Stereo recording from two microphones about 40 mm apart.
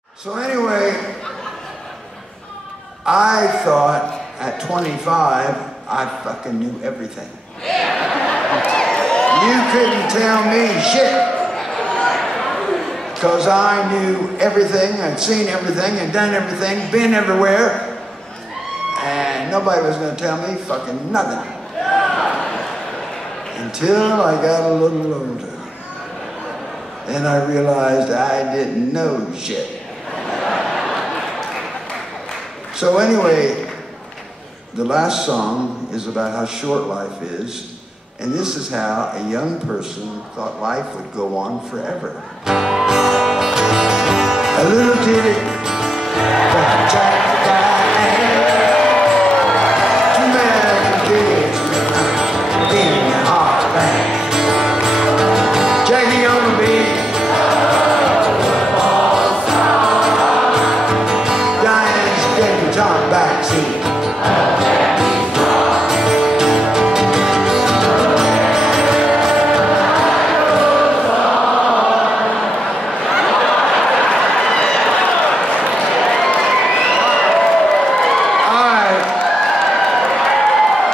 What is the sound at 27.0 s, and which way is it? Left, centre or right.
A man's voice, centre.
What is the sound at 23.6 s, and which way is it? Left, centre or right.
A man's voice, centre.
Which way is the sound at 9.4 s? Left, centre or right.
Centre.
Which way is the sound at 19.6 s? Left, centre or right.
Centre.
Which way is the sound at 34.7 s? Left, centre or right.
Centre.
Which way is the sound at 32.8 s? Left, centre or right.
Centre.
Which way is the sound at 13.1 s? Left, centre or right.
Centre.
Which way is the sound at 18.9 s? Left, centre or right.
Centre.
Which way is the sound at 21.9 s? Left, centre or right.
Centre.